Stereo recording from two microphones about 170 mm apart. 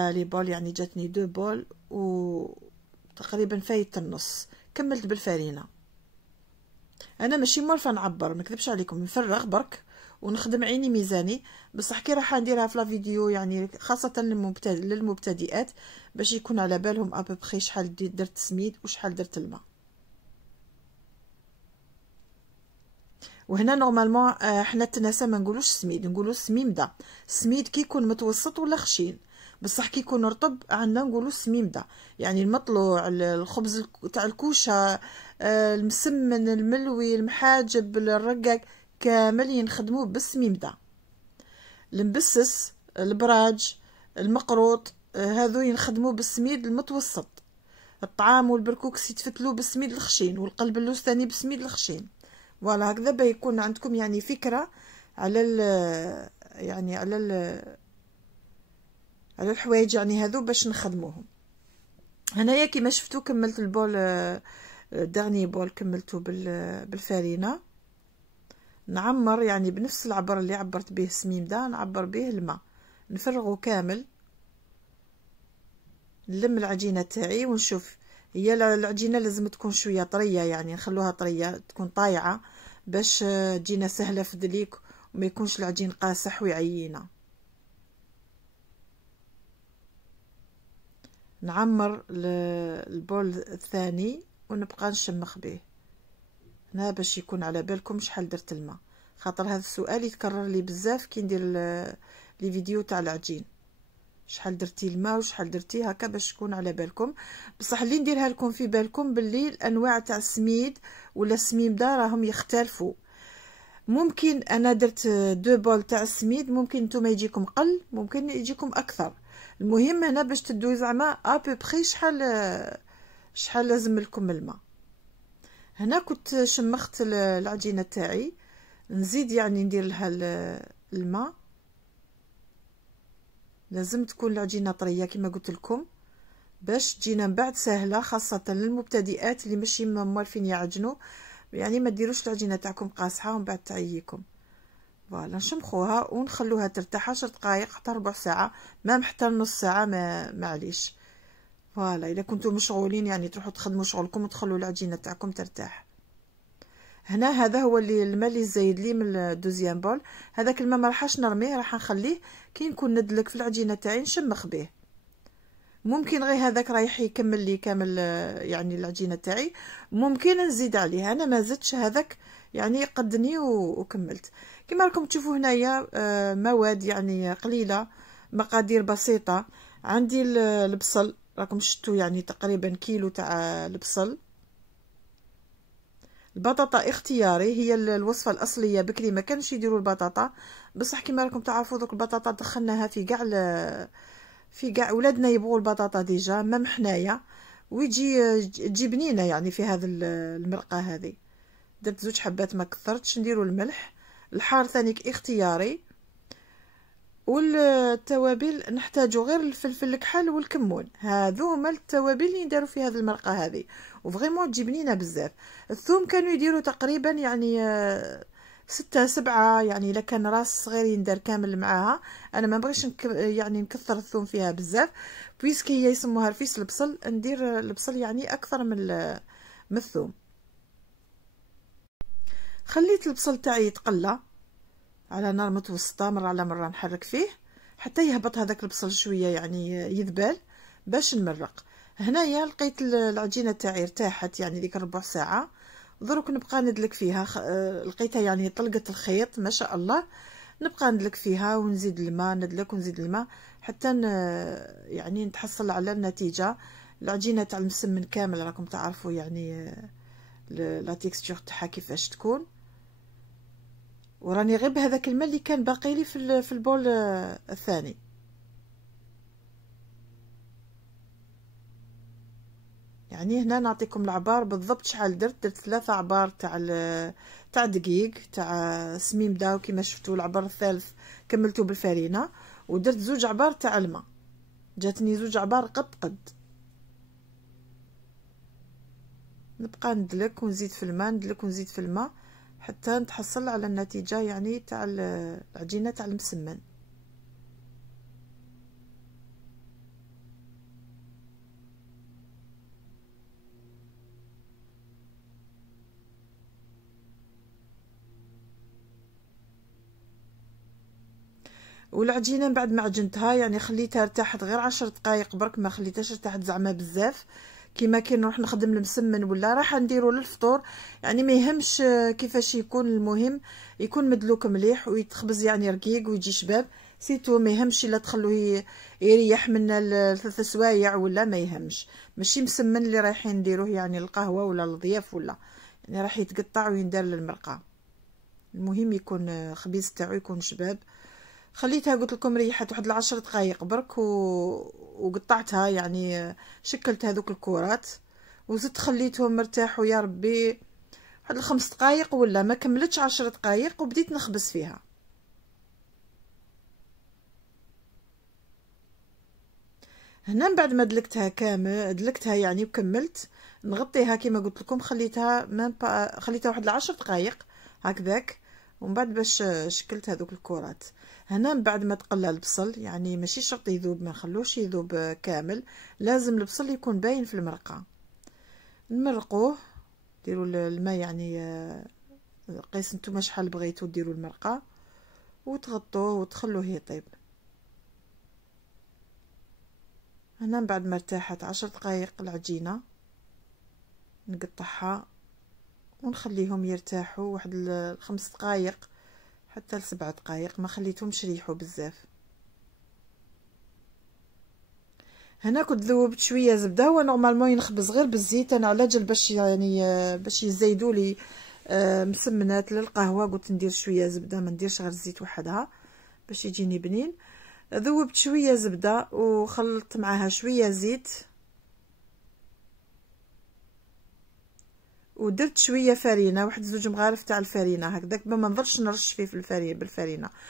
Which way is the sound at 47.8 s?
25° right (ahead or behind).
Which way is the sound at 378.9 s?
20° right (ahead or behind).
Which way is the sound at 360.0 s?
20° right (ahead or behind).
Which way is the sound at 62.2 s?
20° right (ahead or behind).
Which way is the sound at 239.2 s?
20° right (ahead or behind).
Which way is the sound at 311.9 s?
20° right (ahead or behind).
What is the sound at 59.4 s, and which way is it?
Speech, 20° right (ahead or behind).